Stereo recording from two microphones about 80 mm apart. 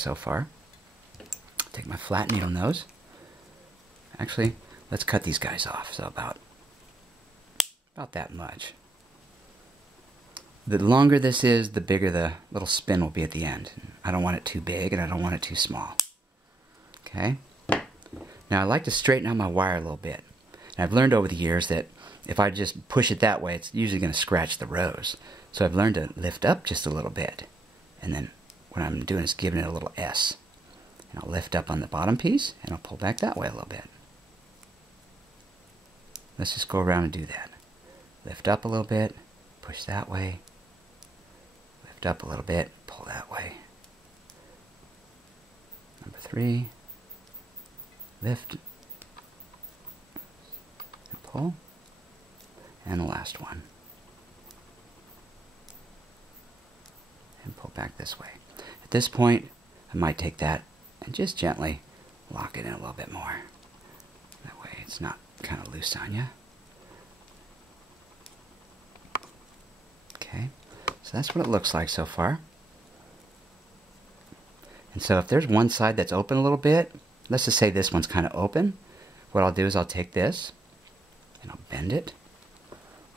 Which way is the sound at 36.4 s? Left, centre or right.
Right.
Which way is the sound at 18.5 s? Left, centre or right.
Right.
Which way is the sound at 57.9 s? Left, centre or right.
Right.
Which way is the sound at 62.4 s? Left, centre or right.
Right.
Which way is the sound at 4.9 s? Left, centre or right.
Right.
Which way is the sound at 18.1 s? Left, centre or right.
Right.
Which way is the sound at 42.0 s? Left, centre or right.
Right.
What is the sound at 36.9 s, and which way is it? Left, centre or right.
Speech, right.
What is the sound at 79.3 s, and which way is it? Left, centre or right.
Speech, right.